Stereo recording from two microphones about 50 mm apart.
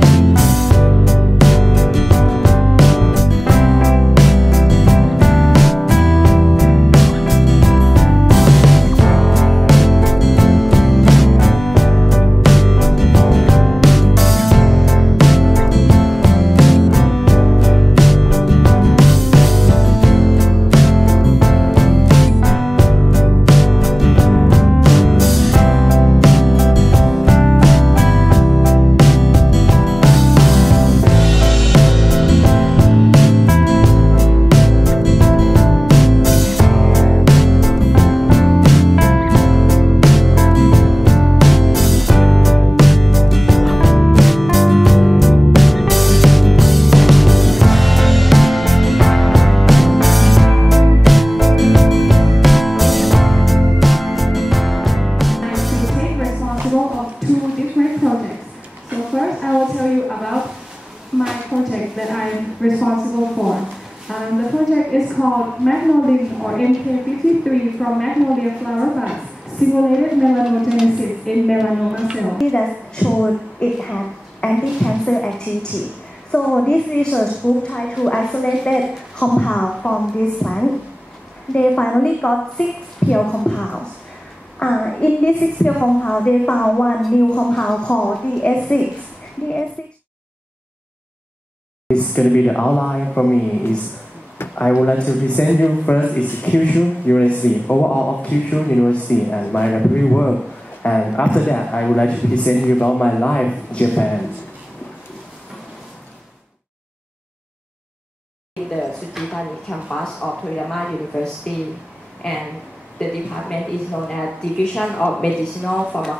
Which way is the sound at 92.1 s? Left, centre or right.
Left.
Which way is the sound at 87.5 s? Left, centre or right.
Centre.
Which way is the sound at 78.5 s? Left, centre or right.
Centre.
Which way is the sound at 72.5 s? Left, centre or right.
Centre.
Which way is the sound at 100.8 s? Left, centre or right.
Centre.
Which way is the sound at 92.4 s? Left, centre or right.
Centre.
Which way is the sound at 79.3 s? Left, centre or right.
Left.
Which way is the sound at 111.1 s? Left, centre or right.
Centre.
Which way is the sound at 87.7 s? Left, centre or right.
Left.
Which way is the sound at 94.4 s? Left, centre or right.
Left.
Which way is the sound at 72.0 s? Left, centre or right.
Centre.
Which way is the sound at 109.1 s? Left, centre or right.
Centre.